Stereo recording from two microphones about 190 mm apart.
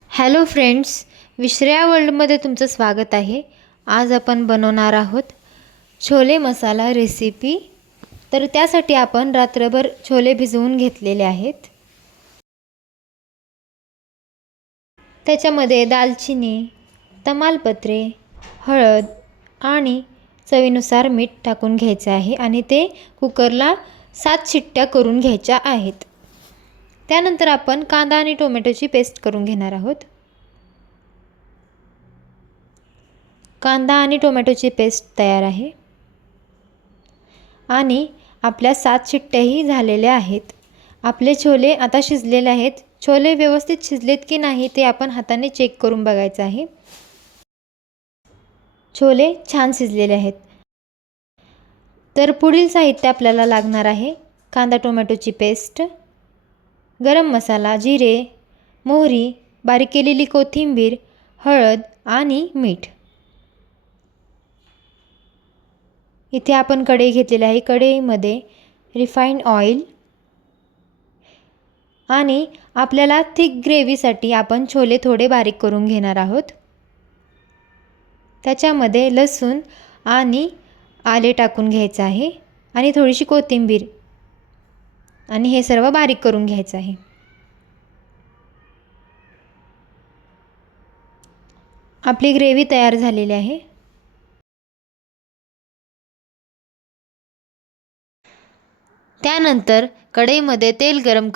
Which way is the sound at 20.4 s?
35° right (ahead or behind).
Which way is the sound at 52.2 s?
35° right (ahead or behind).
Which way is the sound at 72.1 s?
35° right (ahead or behind).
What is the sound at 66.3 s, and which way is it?
A woman's voice, 35° right (ahead or behind).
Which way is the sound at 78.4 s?
40° right (ahead or behind).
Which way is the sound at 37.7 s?
35° right (ahead or behind).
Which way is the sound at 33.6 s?
35° right (ahead or behind).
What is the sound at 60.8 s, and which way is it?
A woman's voice, 35° right (ahead or behind).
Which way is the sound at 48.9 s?
35° right (ahead or behind).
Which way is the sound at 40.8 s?
35° right (ahead or behind).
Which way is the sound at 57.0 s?
35° right (ahead or behind).